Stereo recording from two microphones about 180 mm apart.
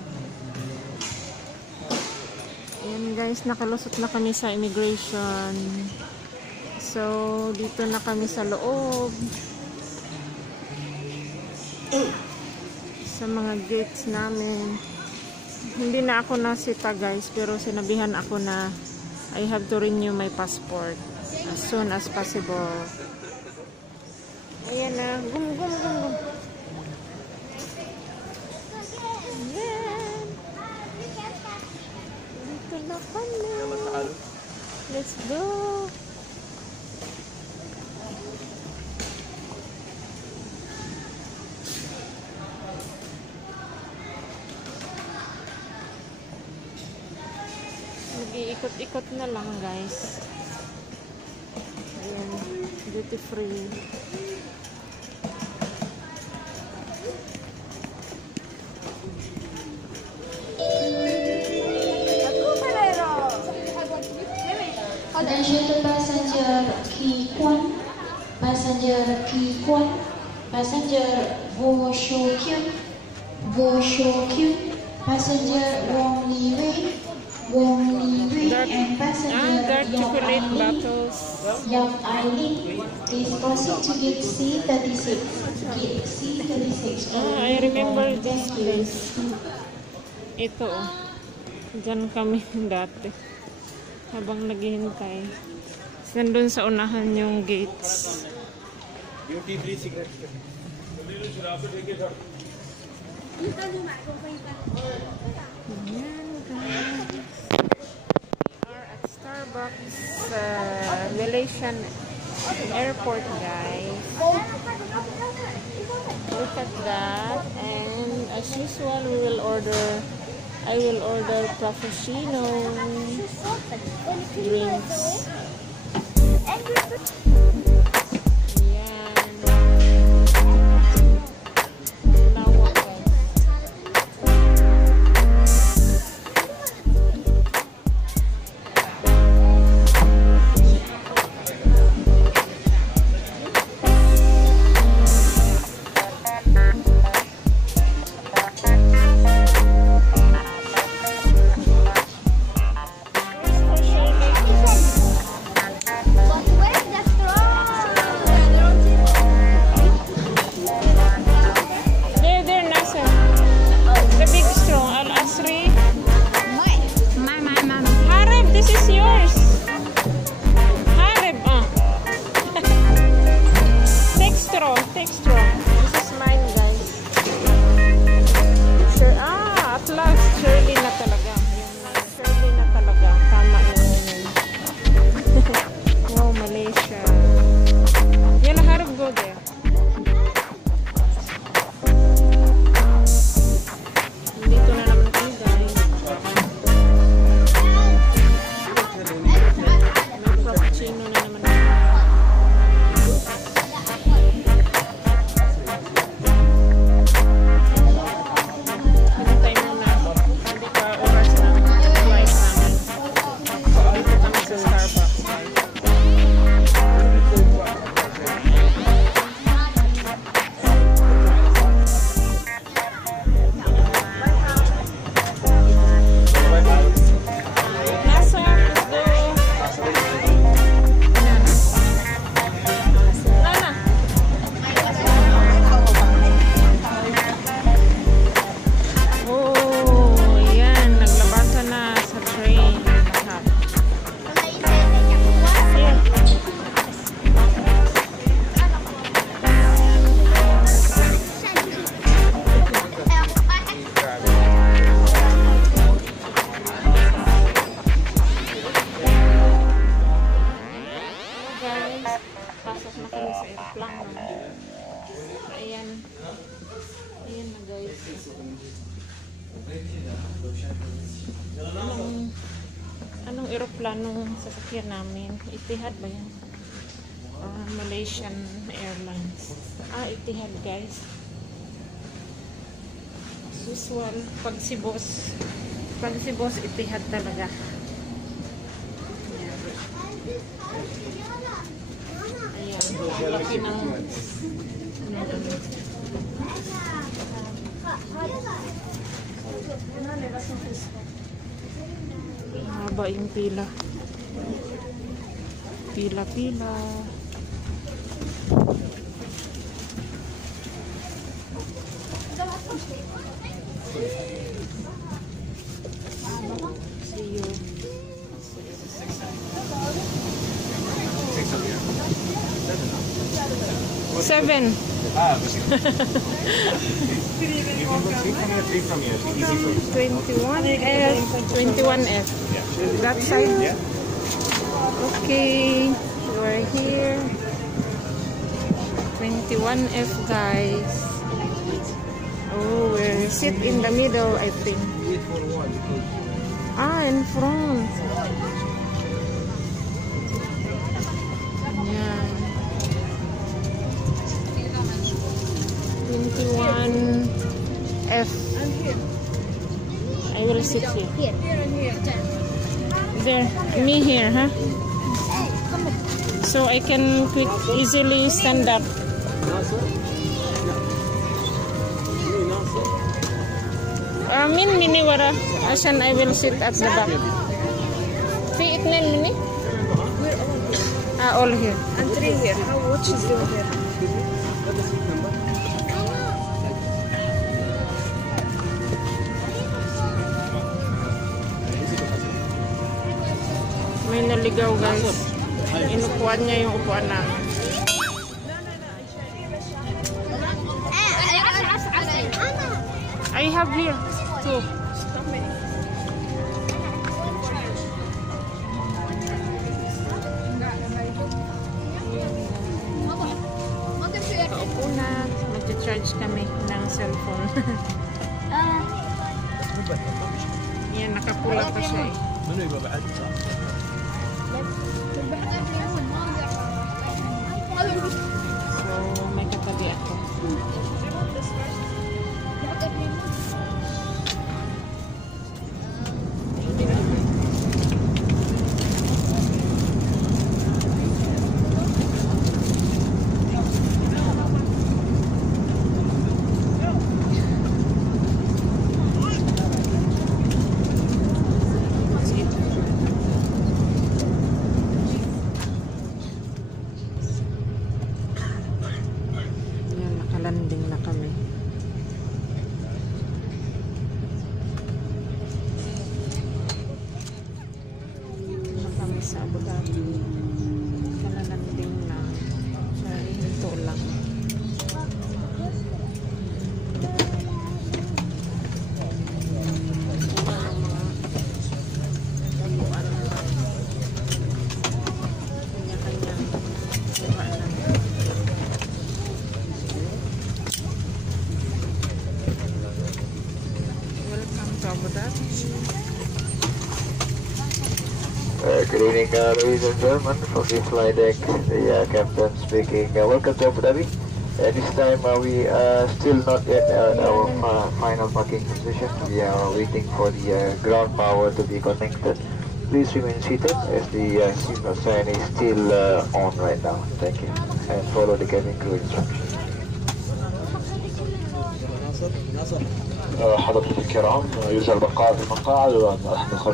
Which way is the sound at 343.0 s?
15° left (ahead or behind).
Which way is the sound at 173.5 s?
Centre (ahead or behind).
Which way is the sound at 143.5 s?
Centre (ahead or behind).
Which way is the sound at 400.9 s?
40° left (ahead or behind).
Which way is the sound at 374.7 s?
35° left (ahead or behind).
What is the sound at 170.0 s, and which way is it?
Music, centre (ahead or behind).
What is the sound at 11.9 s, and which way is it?
A child's voice, 40° right (ahead or behind).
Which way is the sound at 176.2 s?
20° right (ahead or behind).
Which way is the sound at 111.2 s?
10° right (ahead or behind).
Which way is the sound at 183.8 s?
Centre (ahead or behind).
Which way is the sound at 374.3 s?
20° left (ahead or behind).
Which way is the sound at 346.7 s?
15° left (ahead or behind).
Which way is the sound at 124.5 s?
20° right (ahead or behind).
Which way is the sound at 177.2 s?
Centre (ahead or behind).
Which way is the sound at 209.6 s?
Centre (ahead or behind).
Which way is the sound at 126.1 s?
Centre (ahead or behind).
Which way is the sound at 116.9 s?
5° right (ahead or behind).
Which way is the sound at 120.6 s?
30° right (ahead or behind).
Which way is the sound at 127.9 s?
Centre (ahead or behind).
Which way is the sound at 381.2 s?
15° left (ahead or behind).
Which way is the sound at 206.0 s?
Centre (ahead or behind).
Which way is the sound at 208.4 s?
Centre (ahead or behind).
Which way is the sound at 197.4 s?
Centre (ahead or behind).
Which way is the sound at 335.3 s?
10° left (ahead or behind).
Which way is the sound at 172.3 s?
Centre (ahead or behind).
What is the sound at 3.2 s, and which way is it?
Speech, 15° left (ahead or behind).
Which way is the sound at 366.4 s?
35° left (ahead or behind).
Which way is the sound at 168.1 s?
40° right (ahead or behind).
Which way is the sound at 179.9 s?
5° right (ahead or behind).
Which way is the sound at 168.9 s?
35° right (ahead or behind).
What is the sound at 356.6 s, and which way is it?
Speech, 30° left (ahead or behind).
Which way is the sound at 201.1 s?
Centre (ahead or behind).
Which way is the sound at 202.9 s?
Centre (ahead or behind).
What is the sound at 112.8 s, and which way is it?
Speech, 10° right (ahead or behind).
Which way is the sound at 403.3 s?
5° right (ahead or behind).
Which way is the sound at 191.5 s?
Centre (ahead or behind).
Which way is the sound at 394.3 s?
Centre (ahead or behind).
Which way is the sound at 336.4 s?
15° left (ahead or behind).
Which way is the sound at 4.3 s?
30° left (ahead or behind).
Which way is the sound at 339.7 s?
5° right (ahead or behind).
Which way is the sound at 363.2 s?
25° left (ahead or behind).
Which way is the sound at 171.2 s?
40° right (ahead or behind).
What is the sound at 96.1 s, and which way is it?
Speech, 65° right (ahead or behind).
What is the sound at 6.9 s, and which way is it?
Speech, 15° left (ahead or behind).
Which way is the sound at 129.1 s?
Centre (ahead or behind).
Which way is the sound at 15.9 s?
10° left (ahead or behind).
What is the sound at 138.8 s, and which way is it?
Music, centre (ahead or behind).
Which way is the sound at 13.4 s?
15° left (ahead or behind).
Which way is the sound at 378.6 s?
20° left (ahead or behind).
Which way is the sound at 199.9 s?
Centre (ahead or behind).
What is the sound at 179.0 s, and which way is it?
Music, 15° right (ahead or behind).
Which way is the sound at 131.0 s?
Centre (ahead or behind).